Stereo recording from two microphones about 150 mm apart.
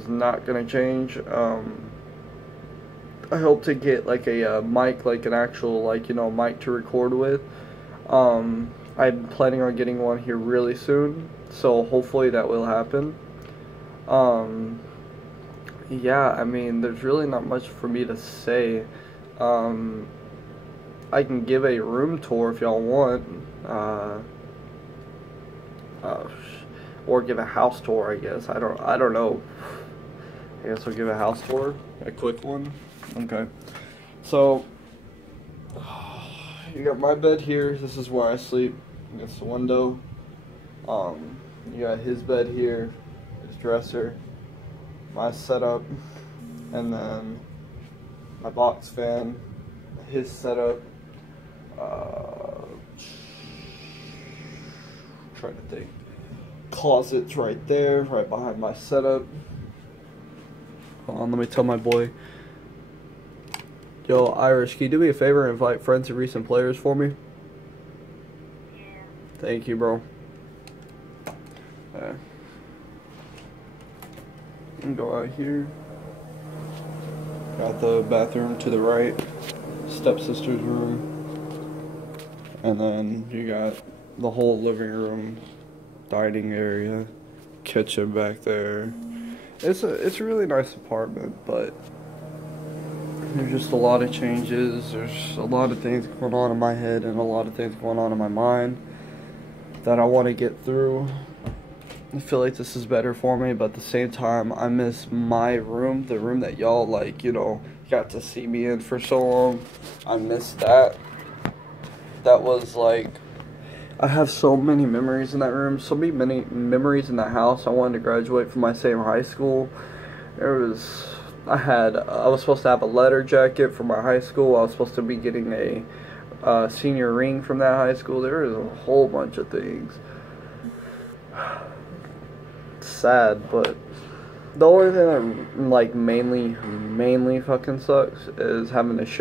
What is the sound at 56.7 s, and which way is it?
Speech, 55° left (ahead or behind).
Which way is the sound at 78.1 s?
40° right (ahead or behind).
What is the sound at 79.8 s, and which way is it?
Speech, 45° left (ahead or behind).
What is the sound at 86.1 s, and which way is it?
Speech, 65° right (ahead or behind).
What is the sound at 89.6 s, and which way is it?
Speech, centre (ahead or behind).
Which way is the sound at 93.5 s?
15° right (ahead or behind).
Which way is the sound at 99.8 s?
15° right (ahead or behind).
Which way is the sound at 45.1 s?
25° left (ahead or behind).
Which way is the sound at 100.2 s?
25° right (ahead or behind).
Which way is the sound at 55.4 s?
5° left (ahead or behind).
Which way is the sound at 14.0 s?
10° right (ahead or behind).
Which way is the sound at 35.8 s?
Centre (ahead or behind).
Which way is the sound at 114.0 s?
20° left (ahead or behind).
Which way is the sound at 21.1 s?
5° right (ahead or behind).